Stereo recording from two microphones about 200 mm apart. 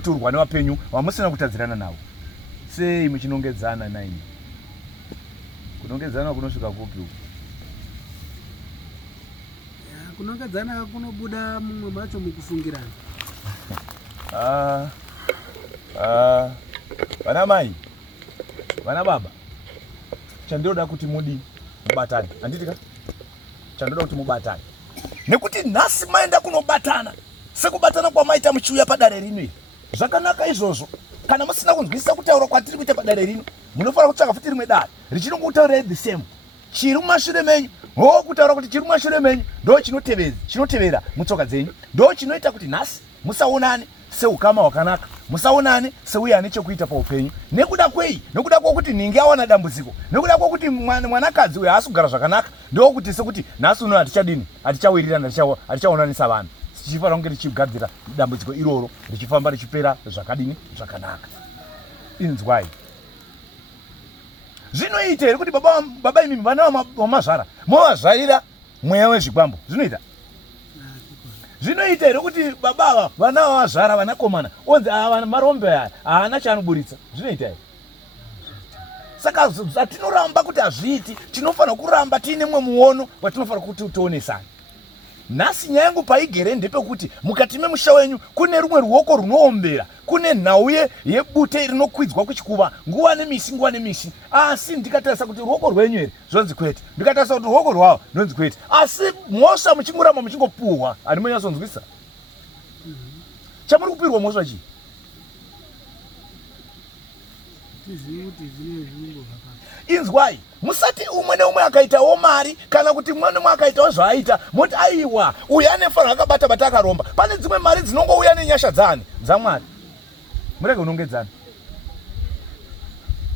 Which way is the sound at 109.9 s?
15° right (ahead or behind).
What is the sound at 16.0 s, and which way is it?
Speech, 20° right (ahead or behind).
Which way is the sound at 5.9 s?
15° right (ahead or behind).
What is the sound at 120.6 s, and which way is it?
Speech, 15° right (ahead or behind).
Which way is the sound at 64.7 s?
15° right (ahead or behind).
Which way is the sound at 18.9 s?
15° right (ahead or behind).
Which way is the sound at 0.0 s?
20° right (ahead or behind).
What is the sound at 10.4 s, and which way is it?
Speech, 15° left (ahead or behind).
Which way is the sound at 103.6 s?
20° right (ahead or behind).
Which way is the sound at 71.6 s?
20° right (ahead or behind).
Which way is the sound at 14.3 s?
15° right (ahead or behind).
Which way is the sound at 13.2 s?
5° left (ahead or behind).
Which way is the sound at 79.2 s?
20° right (ahead or behind).